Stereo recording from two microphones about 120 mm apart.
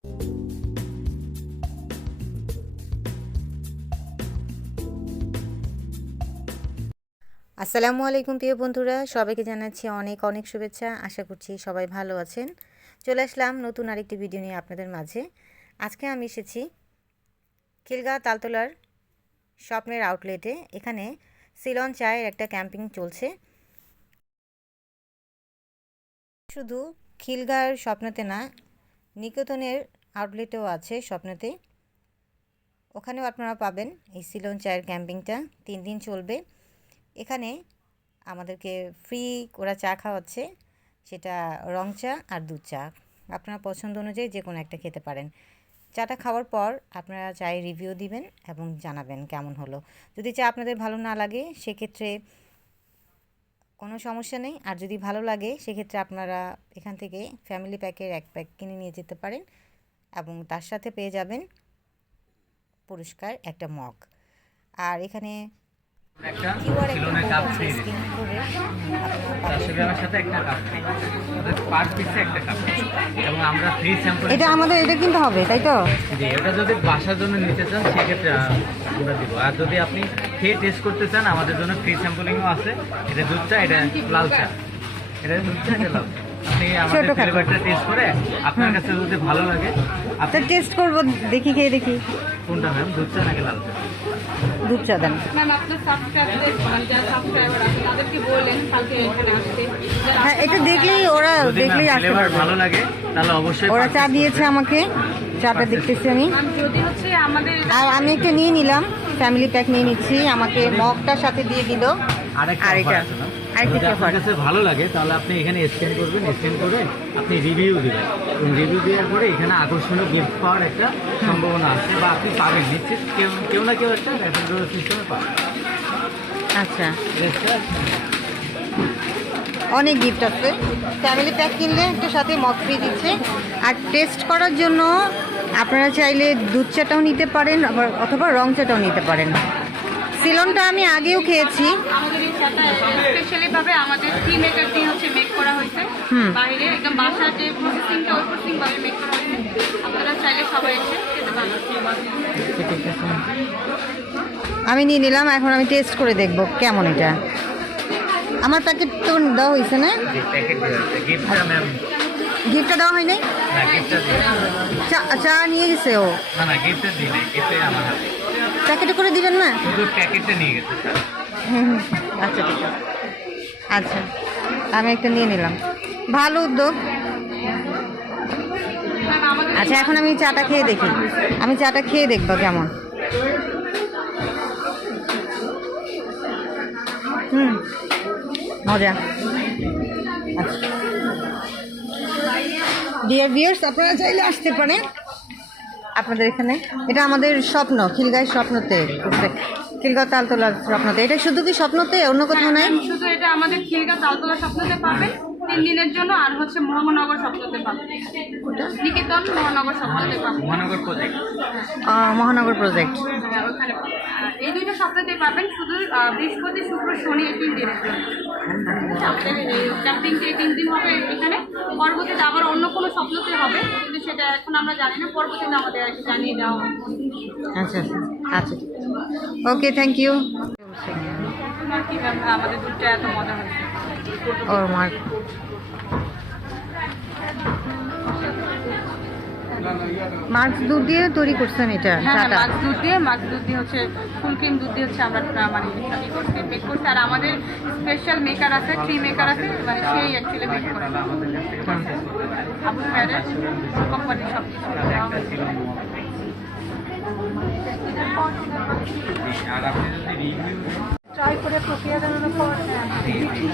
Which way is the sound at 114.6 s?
45° left (ahead or behind).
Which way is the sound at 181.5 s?
10° right (ahead or behind).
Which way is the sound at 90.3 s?
20° right (ahead or behind).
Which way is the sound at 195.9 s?
15° right (ahead or behind).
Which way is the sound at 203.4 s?
20° left (ahead or behind).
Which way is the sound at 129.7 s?
10° right (ahead or behind).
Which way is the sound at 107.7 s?
25° right (ahead or behind).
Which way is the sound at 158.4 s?
35° right (ahead or behind).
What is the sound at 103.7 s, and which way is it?
A woman's voice, 15° right (ahead or behind).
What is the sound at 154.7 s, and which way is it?
A woman's voice, centre (ahead or behind).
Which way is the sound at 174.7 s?
10° right (ahead or behind).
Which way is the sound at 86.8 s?
15° right (ahead or behind).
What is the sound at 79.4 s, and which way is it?
Speech, 5° left (ahead or behind).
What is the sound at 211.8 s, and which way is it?
A woman's voice, 10° right (ahead or behind).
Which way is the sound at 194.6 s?
50° right (ahead or behind).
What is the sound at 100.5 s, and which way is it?
A woman's voice, 15° right (ahead or behind).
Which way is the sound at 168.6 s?
25° right (ahead or behind).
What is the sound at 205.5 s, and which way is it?
A woman's voice, 5° left (ahead or behind).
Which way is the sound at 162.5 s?
25° right (ahead or behind).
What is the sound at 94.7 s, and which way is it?
A woman's voice, 15° right (ahead or behind).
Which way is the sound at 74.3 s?
15° right (ahead or behind).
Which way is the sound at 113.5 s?
15° right (ahead or behind).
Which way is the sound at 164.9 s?
25° right (ahead or behind).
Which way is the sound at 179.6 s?
15° right (ahead or behind).